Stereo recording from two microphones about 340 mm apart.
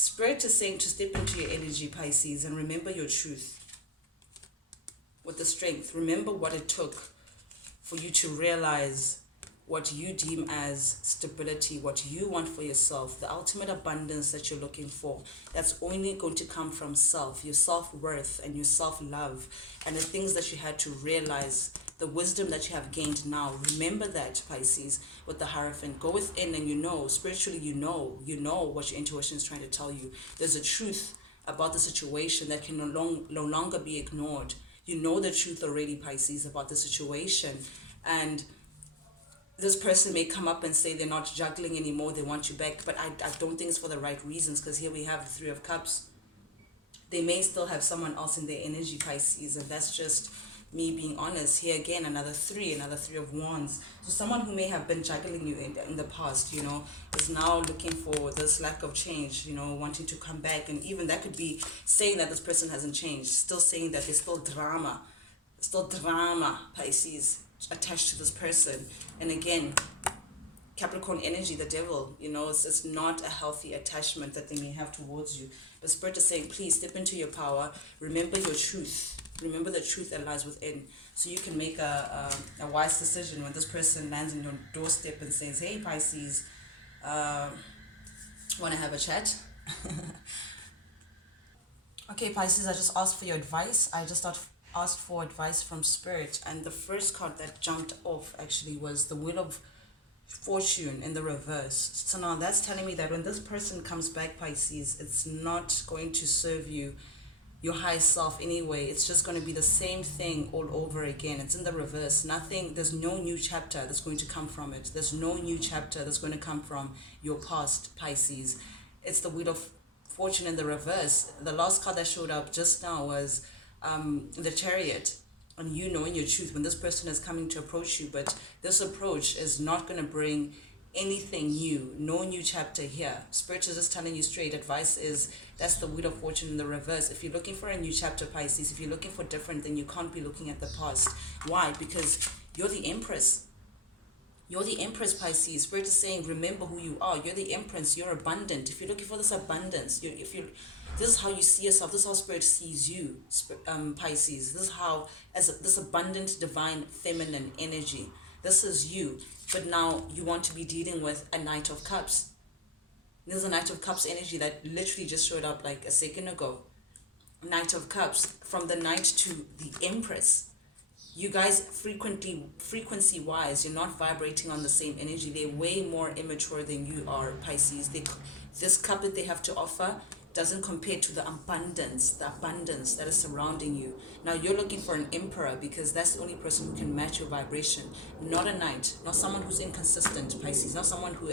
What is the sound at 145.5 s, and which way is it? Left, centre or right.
Speech, centre.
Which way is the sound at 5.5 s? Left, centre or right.
Centre.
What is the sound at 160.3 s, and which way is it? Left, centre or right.
Speech, centre.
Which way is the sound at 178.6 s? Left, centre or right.
Centre.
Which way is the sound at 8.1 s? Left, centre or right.
Centre.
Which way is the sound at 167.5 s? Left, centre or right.
Centre.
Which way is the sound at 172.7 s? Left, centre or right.
Centre.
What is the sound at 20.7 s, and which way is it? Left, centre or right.
Speech, centre.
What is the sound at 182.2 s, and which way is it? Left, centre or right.
Speech, centre.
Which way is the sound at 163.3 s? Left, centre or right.
Centre.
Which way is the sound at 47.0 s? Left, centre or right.
Centre.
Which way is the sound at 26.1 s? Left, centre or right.
Centre.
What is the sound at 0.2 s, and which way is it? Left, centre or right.
Speech, centre.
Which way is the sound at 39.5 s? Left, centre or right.
Centre.